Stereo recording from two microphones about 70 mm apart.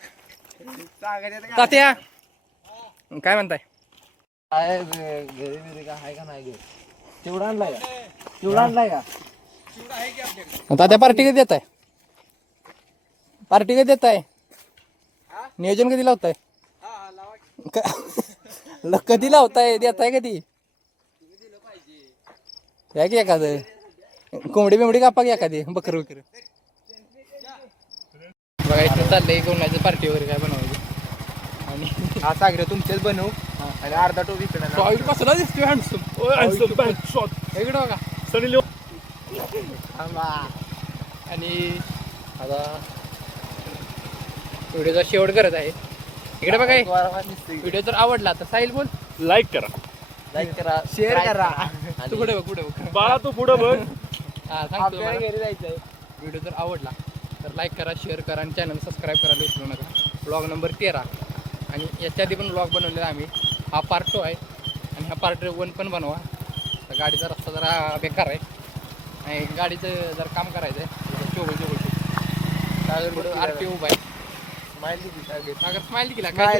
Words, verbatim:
तात्या काय म्हणताय? काय घरी घरी का आहे का नाही? चिवडा आणलाय का? चिवडा आणलाय का? तात्या पार्टी कधी देत आहे? पार्टी कधी देत आहे? नियोजन कधी लावताय? कधी लावताय? देताय कधी? या की एखादं कोंबडी बिंबडी कापा की एखादी बकर वगैरे बघा. इथं चाललंय कोणाचं पार्टी वगैरे काय बनवायची. आणि हा सागरे तुमचेच बनवू आणि अर्धा टोपी कसला दिसतोय हँडसम इकडं बघा सनी आणि आता व्हिडिओचा शेवट करत आहे. इकडे बघा व्हिडिओ जर आवडला तर साहिल बोल लाईक करा लाईक करा शेअर करा. तू पुढे बघ पुढे बघ बाळा तू पुढे बघ. हा सांगतो घरी जायचंय. व्हिडिओ जर आवडला तर लाईक करा शेअर करा आणि चॅनल सबस्क्राईब करायला विसरू नका. ब्लॉग नंबर तेरा आणि याच्या आधी पण ब्लॉग बनवलेला आम्ही. हा पार्ट टू आहे आणि हा पार्ट वन पण बनवा. तर गाडीचा रस्ता जरा बेकार आहे आणि गाडीचं जर काम करायचं आहे चोबल चोबल आर टी उभा आहे. स्माईल दिली सागर स्माईल दिला काय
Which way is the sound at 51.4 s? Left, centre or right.
Left.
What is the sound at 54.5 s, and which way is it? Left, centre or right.
Speech, right.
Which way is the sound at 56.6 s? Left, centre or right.
Right.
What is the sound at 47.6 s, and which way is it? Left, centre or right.
Speech, right.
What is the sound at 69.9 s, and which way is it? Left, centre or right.
Speech, right.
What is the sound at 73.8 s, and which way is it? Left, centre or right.
Speech, right.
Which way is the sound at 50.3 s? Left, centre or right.
Left.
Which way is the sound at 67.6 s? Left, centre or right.
Centre.